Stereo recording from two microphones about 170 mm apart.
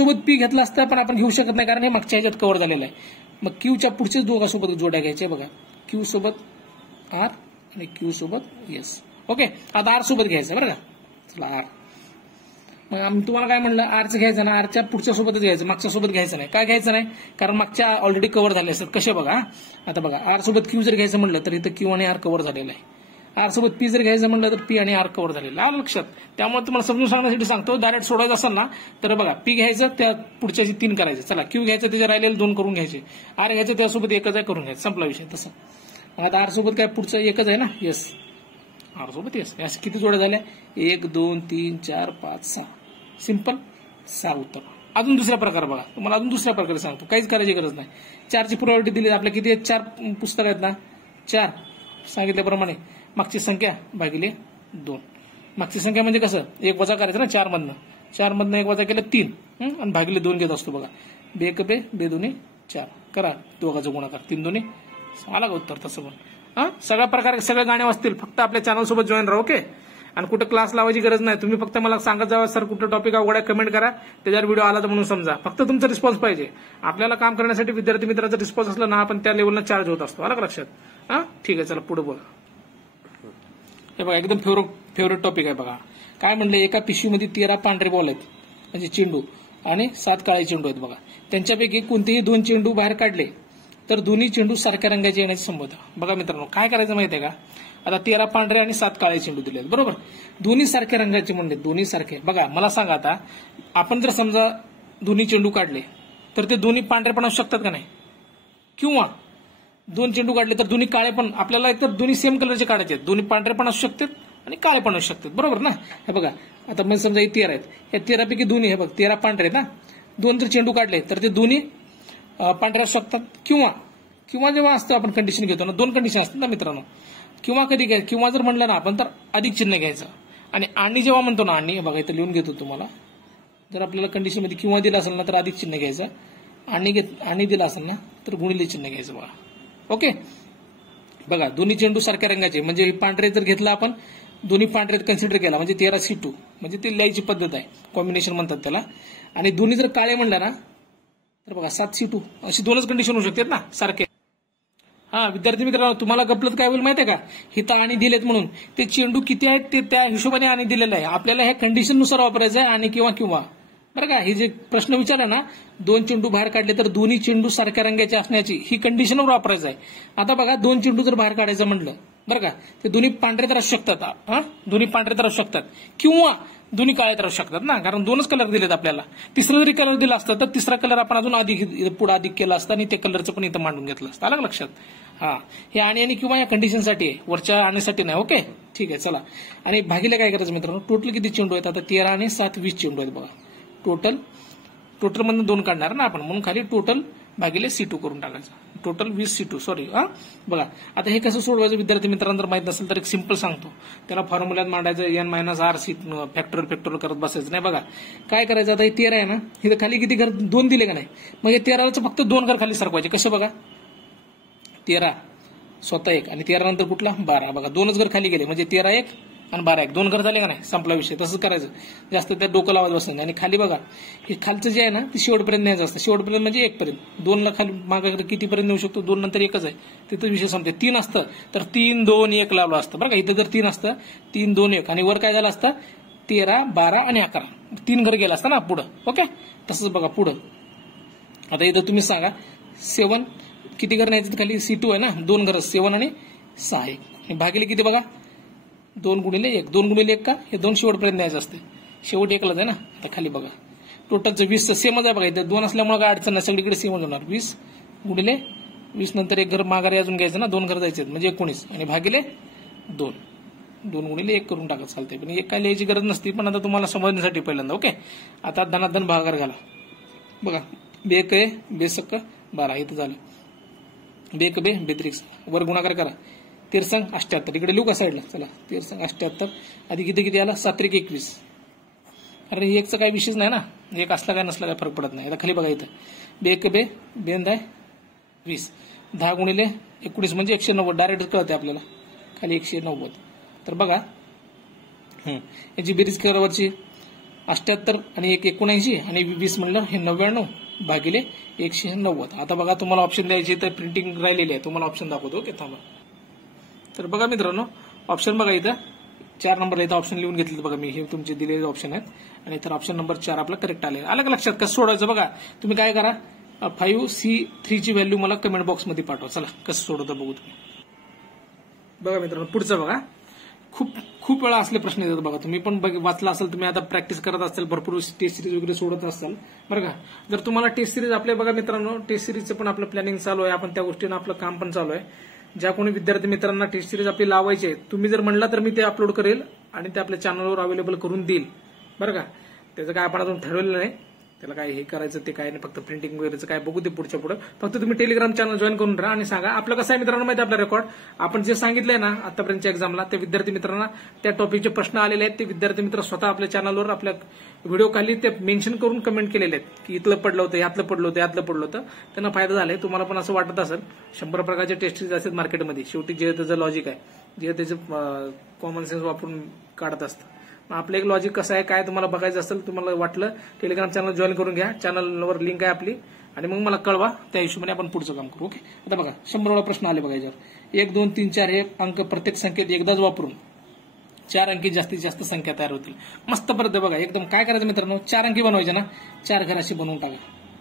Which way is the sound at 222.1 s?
65° left (ahead or behind).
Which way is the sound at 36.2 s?
70° left (ahead or behind).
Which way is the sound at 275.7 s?
55° left (ahead or behind).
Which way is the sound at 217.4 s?
45° left (ahead or behind).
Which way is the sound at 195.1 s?
40° left (ahead or behind).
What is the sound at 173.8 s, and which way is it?
A woman's voice, 50° left (ahead or behind).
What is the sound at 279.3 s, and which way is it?
A woman's voice, 50° left (ahead or behind).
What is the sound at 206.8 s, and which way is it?
Speech, 40° left (ahead or behind).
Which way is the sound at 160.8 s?
40° left (ahead or behind).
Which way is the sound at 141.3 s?
65° left (ahead or behind).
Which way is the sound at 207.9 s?
60° left (ahead or behind).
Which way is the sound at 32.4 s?
35° left (ahead or behind).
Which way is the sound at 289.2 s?
55° left (ahead or behind).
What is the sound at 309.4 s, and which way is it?
A man's voice, 50° left (ahead or behind).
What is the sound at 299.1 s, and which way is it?
A man's voice, 55° left (ahead or behind).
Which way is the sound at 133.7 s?
65° left (ahead or behind).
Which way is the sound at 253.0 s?
60° left (ahead or behind).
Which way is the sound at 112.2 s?
45° left (ahead or behind).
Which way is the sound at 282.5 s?
55° left (ahead or behind).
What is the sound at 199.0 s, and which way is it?
Speech, 40° left (ahead or behind).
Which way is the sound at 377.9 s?
55° left (ahead or behind).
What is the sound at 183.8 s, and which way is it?
Speech, 40° left (ahead or behind).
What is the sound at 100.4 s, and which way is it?
Speech, 65° left (ahead or behind).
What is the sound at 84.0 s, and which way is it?
A woman's voice, 45° left (ahead or behind).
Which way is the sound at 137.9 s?
65° left (ahead or behind).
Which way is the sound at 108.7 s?
50° left (ahead or behind).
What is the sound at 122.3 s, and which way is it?
A woman's voice, 60° left (ahead or behind).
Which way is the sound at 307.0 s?
35° left (ahead or behind).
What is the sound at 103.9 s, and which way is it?
A woman's voice, 55° left (ahead or behind).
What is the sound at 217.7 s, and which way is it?
Speech, 65° left (ahead or behind).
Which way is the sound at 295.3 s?
60° left (ahead or behind).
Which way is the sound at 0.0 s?
75° left (ahead or behind).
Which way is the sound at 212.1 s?
50° left (ahead or behind).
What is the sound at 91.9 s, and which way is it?
A woman's voice, 65° left (ahead or behind).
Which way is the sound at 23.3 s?
80° left.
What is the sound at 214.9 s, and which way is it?
Speech, 65° left (ahead or behind).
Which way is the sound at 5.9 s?
85° left.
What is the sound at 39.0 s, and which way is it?
A woman's voice, 50° left (ahead or behind).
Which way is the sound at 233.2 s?
60° left (ahead or behind).